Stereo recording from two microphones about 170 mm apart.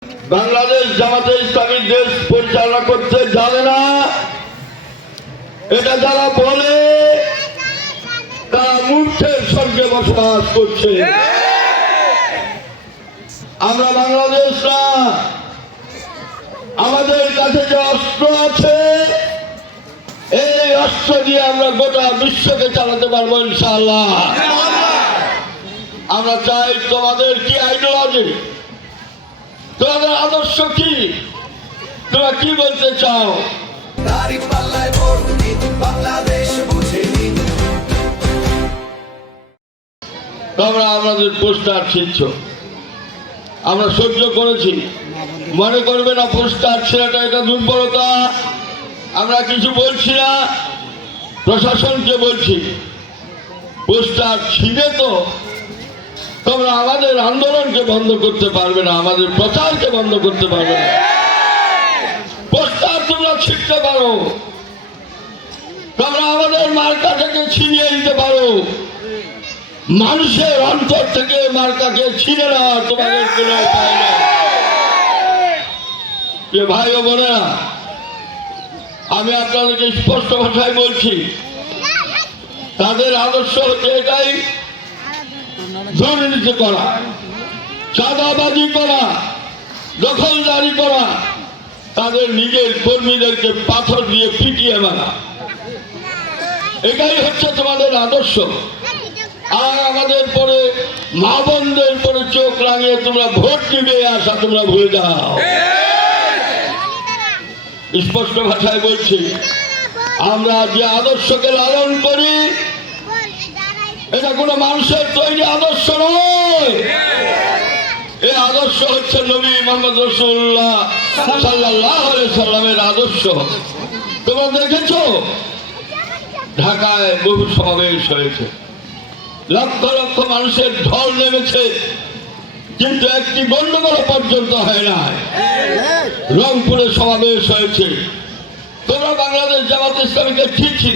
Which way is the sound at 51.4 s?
50° left (ahead or behind).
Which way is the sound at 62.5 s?
50° left (ahead or behind).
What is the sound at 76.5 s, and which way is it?
A man's voice, 50° left (ahead or behind).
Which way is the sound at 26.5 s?
55° left (ahead or behind).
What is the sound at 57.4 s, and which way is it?
A man's voice, 50° left (ahead or behind).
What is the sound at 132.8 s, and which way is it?
A man's voice, 60° left (ahead or behind).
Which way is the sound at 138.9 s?
55° left (ahead or behind).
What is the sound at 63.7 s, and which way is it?
A man's voice, 50° left (ahead or behind).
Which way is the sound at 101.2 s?
50° left (ahead or behind).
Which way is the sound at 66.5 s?
45° left (ahead or behind).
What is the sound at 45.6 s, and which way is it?
A man's voice, 50° left (ahead or behind).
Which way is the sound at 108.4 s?
45° left (ahead or behind).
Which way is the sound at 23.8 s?
60° left (ahead or behind).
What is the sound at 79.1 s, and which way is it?
A man's voice, 55° left (ahead or behind).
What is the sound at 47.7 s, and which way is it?
A man's voice, 45° left (ahead or behind).